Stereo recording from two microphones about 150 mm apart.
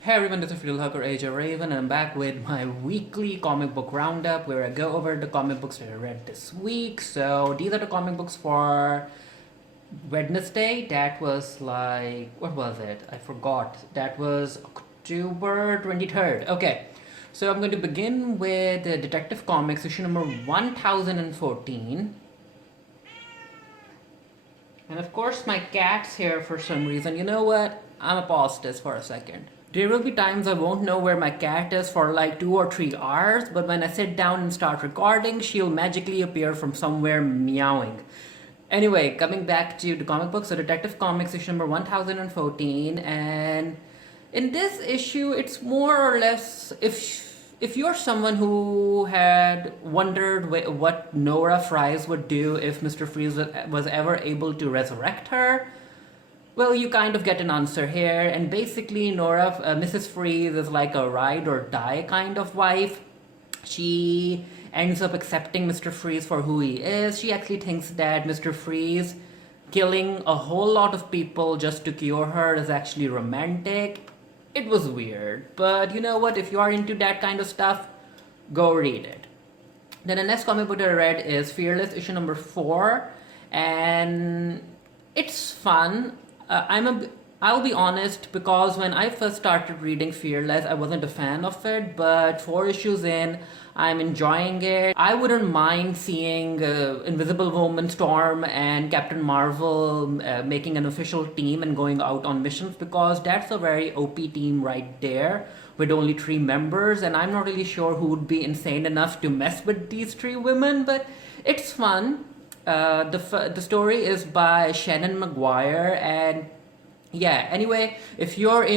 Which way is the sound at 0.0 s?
30° right (ahead or behind).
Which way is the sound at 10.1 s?
30° right (ahead or behind).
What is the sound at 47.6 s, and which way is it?
Speech, 30° right (ahead or behind).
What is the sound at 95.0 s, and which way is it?
Speech, 30° right (ahead or behind).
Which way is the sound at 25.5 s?
25° right (ahead or behind).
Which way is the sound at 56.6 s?
25° right (ahead or behind).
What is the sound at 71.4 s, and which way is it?
Speech, 30° right (ahead or behind).